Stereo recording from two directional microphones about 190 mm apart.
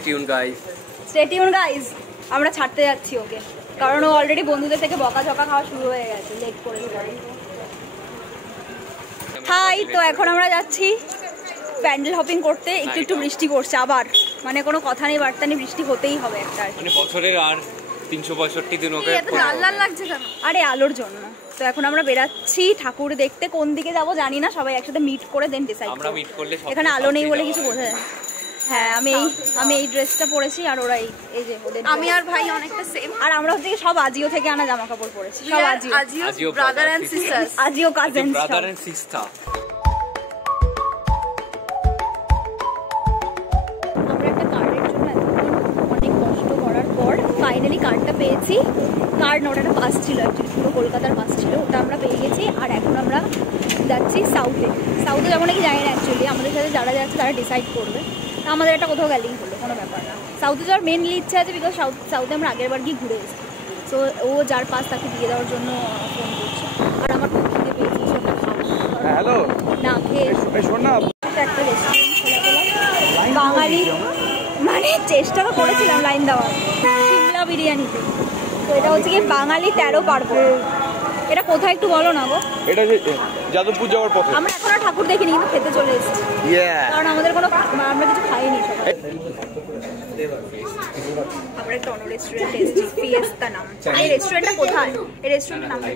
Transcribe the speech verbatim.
Tune guys stay tune guys আমরা ছাড়তে যাচ্ছি ওকে, কারণ ও অলরেডি বন্ধুদের থেকে বকাঝকা খাওয়া শুরু হয়ে গেছে, লেট করে হাই। তো এখন আমরা যাচ্ছি প্যান্ডেল হপিং করতে। একটু একটু বৃষ্টি পড়ছে আবার, মানে কোনো কথা নেই বার্তা নেই, বৃষ্টি হতেই হবে একটা, মানে বছরের আর তিনশো পঁয়ষট্টি দিন ওকে লাল লাল লাগছে কেন? আরে আলোর জন্য। তো এখন আমরা বেরাচ্ছি ঠাকুর দেখতে, কোন দিকে যাবো জানি না, সবাই একসাথে মিট করে দেন ডিসাইড করব। আমরা মিট করলে এখানে আলো নেই বলে কিছু বোঝা যায়। হ্যাঁ আমি এই আমি এই ড্রেসটা পরেছি আর ওরা এই যে ওদের, আমি আর ভাই অনেকটা সেম। আর আমরা হচ্ছে সব আজিও থেকে আনা জামা কাপড় পরেছি, সব আজিও আজিও brother and sisters, Ajio cousins, brother and sister. আমরা একটা কার্ডের জন্য অনেক কষ্ট করার পর ফাইনালি কার্ডটা পেয়েছি। কার্ড ওটা একটা বাস ছিল, অ্যাকচুয়ালি পুরো কলকাতার বাস ছিল, ওটা আমরা পেয়ে গেছি। আর এখন আমরা যাচ্ছি সাউথে। সাউথে যাবো নাকি জানি না, অ্যাকচুয়ালি আমাদের সাথে যারা যাচ্ছে তারা ডিসাইড করবে। আমাদের একটা কোথাও গেলেই হলো, কোনো ব্যাপার না। সাউথে যাওয়ার মেনলি ইচ্ছা আছে, বিকজ সাউথ সাউথে আমরা আগের বার গিয়ে ঘুরে এসেছি। সো ও যার পাস তাকে দিয়ে দেওয়ার জন্য ফোন করছে। আর আমার খুব খিদে পেয়েছি, সেটা খাবো। হ্যালো না খেয়ে একটা রেস্টুরেন্ট খোলা গেলাম বাঙালি, মানে চেষ্টা তো করেছিলাম লাইন দেওয়ার সিমলা বিরিয়ানিতে। তো এটা হচ্ছে কি বাঙালি তেরো পার্বণ। এটা কোথায় একটু বলো না গো? এটা যাদবপুর যাওয়ার পথে। আমরা এখনো ঠাকুর দেখিনি, কিন্তু খেতে চলে এসেছি, কারণ আমাদের কোনো আমরা কিছু খাইনি। আমরা একটা অন্য রেস্টুরেন্টে এসেছি, ফিয়েস্তা নাম। এই রেস্টুরেন্টটা কোথায়? এই রেস্টুরেন্টের নাম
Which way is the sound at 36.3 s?
25° right (ahead or behind).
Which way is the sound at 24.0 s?
5° left (ahead or behind).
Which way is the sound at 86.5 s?
15° right (ahead or behind).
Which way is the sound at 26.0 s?
30° right (ahead or behind).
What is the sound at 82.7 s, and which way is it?
A man's voice, 40° right (ahead or behind).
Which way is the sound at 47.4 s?
5° left (ahead or behind).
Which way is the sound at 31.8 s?
Centre (ahead or behind).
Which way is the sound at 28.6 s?
Centre (ahead or behind).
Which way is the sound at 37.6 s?
10° left (ahead or behind).